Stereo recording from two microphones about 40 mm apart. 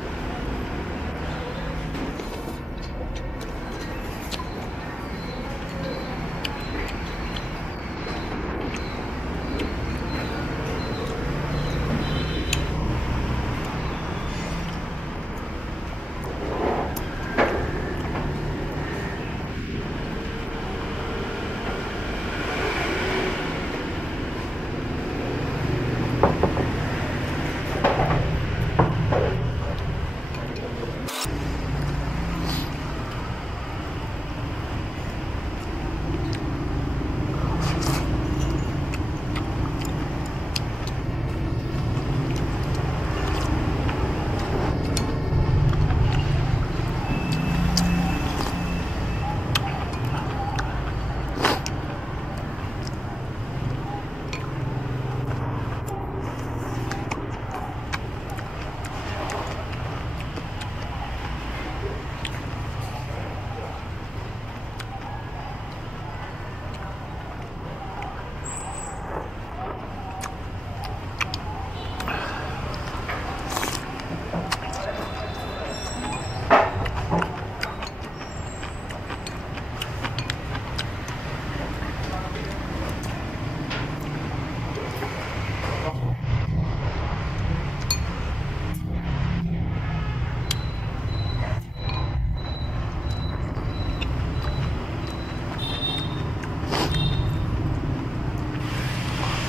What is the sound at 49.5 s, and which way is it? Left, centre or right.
Vehicle, centre.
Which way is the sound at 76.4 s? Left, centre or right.
Centre.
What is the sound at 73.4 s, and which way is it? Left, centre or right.
Biting, centre.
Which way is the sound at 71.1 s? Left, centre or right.
Centre.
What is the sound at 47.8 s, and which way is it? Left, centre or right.
Vehicle, centre.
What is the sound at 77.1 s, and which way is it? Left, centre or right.
Tick-tock, centre.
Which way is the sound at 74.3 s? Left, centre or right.
Centre.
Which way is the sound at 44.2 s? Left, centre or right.
Centre.